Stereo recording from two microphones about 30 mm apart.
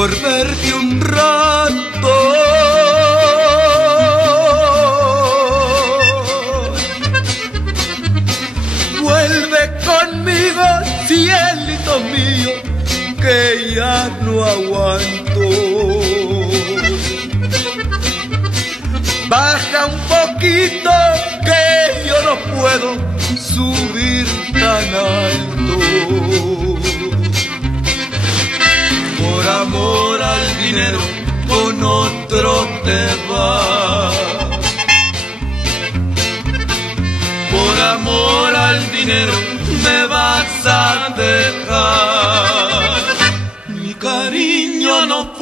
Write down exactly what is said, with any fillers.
por verte un rato. Vuelve conmigo, cielito mío, que ya no aguanto. Baja un poquito, que yo no puedo subir tan alto. Por amor al dinero con otro te vas. Por amor al dinero me vas a dejar. Mi cariño no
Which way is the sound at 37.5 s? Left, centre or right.
Right.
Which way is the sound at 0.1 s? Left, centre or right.
Right.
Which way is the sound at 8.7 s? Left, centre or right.
Right.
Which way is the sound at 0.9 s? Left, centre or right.
Right.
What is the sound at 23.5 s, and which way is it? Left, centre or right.
Music, right.